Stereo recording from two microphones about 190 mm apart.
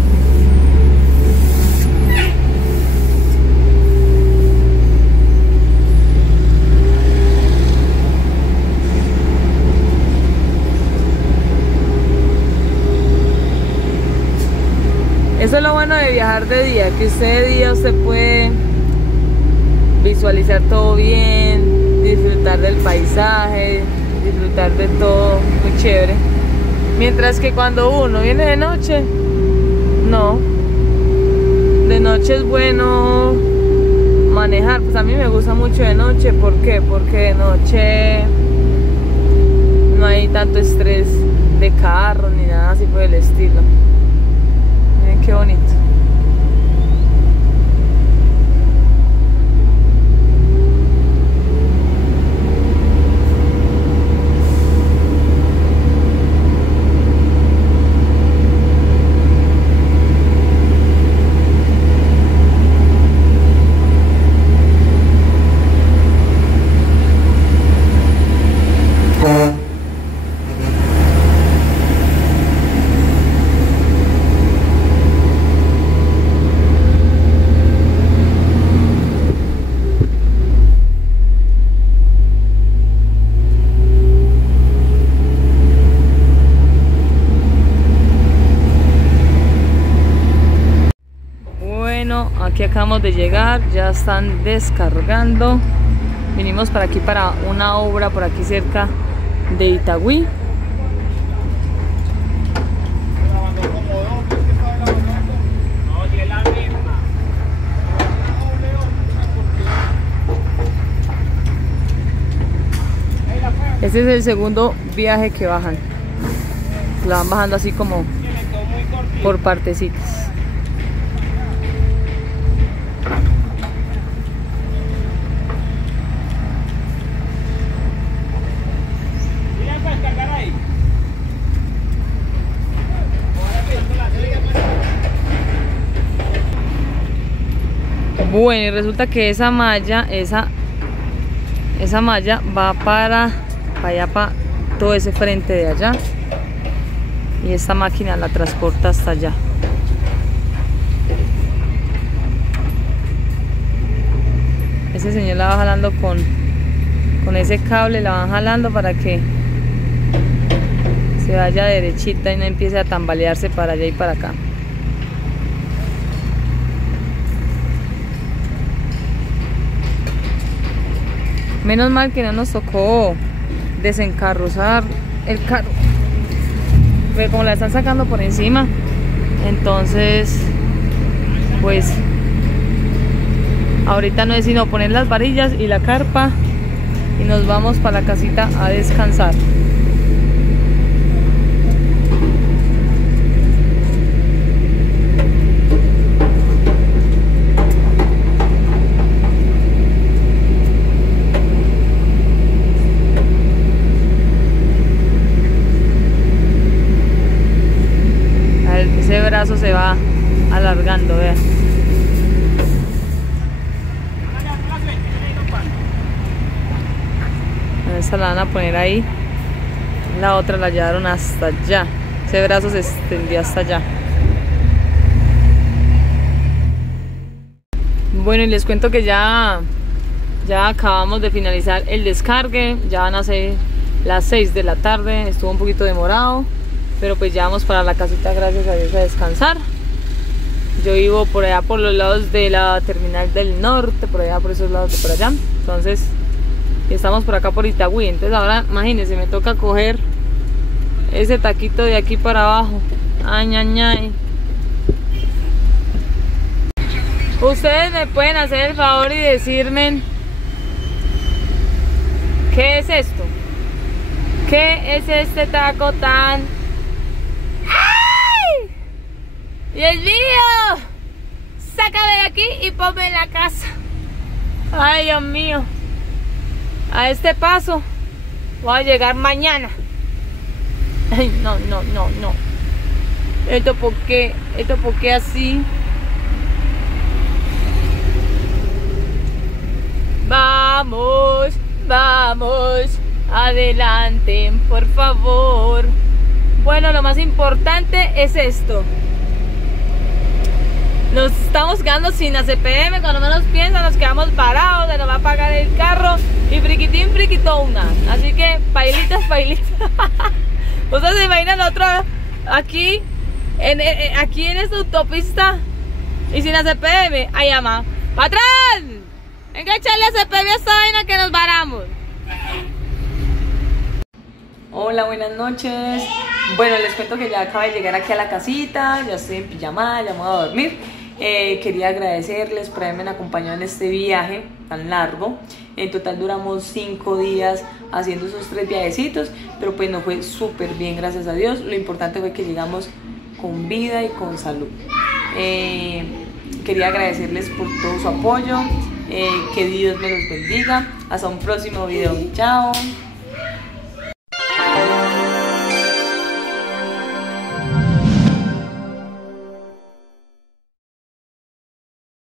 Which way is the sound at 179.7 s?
10° right (ahead or behind).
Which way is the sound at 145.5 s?
5° right (ahead or behind).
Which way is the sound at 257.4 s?
10° right (ahead or behind).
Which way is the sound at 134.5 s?
45° left (ahead or behind).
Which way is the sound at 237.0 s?
Centre (ahead or behind).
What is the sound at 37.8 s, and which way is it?
Speech, 60° right (ahead or behind).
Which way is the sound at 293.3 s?
5° right (ahead or behind).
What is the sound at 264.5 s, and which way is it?
Speech, 10° right (ahead or behind).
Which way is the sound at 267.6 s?
10° right (ahead or behind).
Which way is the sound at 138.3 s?
Centre (ahead or behind).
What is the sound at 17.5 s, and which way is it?
Speech, 15° right (ahead or behind).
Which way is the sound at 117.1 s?
10° right (ahead or behind).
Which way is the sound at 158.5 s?
5° right (ahead or behind).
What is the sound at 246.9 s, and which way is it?
Speech, 5° left (ahead or behind).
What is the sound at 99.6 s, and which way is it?
Speech, 25° right (ahead or behind).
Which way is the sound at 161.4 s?
10° right (ahead or behind).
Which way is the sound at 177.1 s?
10° right (ahead or behind).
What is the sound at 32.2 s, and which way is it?
Speech, 10° right (ahead or behind).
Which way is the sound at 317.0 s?
Centre (ahead or behind).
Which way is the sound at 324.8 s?
Centre (ahead or behind).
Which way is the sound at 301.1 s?
5° right (ahead or behind).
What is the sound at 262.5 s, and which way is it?
Speech, 5° right (ahead or behind).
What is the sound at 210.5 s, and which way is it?
Speech, 5° right (ahead or behind).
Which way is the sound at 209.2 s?
5° right (ahead or behind).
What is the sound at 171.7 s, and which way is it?
Speech, 15° right (ahead or behind).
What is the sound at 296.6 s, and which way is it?
Speech, 10° right (ahead or behind).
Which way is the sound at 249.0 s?
Centre (ahead or behind).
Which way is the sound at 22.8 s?
10° right (ahead or behind).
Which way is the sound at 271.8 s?
10° right (ahead or behind).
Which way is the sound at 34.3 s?
10° right (ahead or behind).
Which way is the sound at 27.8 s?
10° right (ahead or behind).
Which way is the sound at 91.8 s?
5° left (ahead or behind).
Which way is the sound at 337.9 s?
Centre (ahead or behind).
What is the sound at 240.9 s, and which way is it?
Speech, centre (ahead or behind).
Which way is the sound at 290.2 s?
5° right (ahead or behind).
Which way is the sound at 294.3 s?
10° right (ahead or behind).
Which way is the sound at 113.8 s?
20° right (ahead or behind).